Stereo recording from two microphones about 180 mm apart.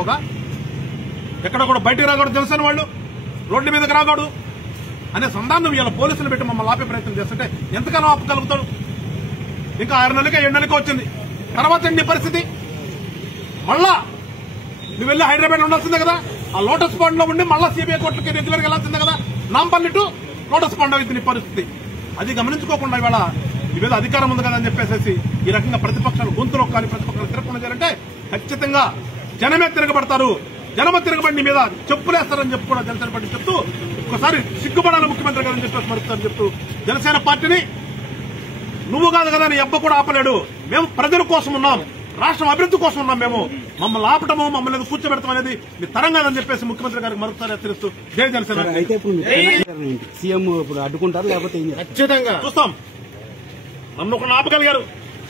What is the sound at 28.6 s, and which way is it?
A man's voice, centre (ahead or behind).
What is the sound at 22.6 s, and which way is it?
A man's voice, centre (ahead or behind).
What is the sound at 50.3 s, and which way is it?
Speech, 35° right (ahead or behind).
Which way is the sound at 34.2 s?
10° left (ahead or behind).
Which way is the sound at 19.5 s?
5° left (ahead or behind).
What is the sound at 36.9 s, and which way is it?
A man's voice, 5° left (ahead or behind).